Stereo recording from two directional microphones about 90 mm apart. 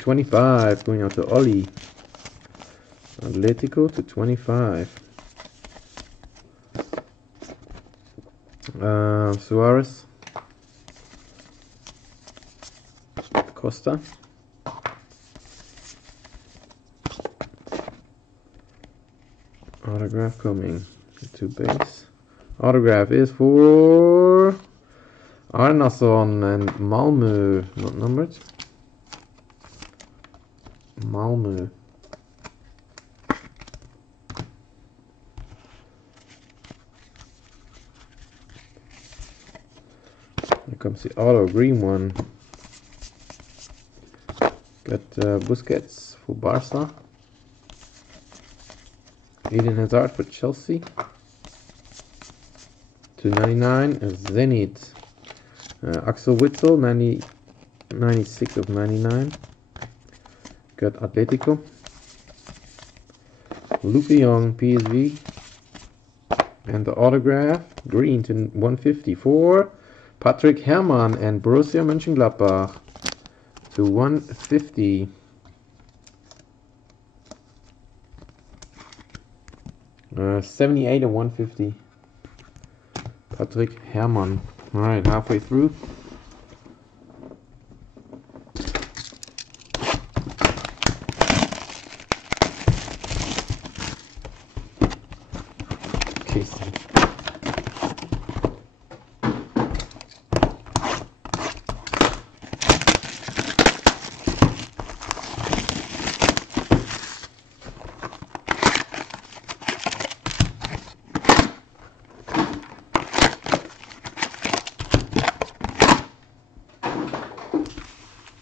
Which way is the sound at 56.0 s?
15° left (ahead or behind).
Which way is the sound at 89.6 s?
5° left (ahead or behind).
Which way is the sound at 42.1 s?
Centre (ahead or behind).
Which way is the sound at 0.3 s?
15° left (ahead or behind).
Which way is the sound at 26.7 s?
Centre (ahead or behind).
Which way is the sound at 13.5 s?
10° left (ahead or behind).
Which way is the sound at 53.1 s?
10° left (ahead or behind).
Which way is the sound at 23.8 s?
10° left (ahead or behind).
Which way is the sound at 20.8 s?
20° right (ahead or behind).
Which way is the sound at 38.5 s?
5° right (ahead or behind).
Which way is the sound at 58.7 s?
10° left (ahead or behind).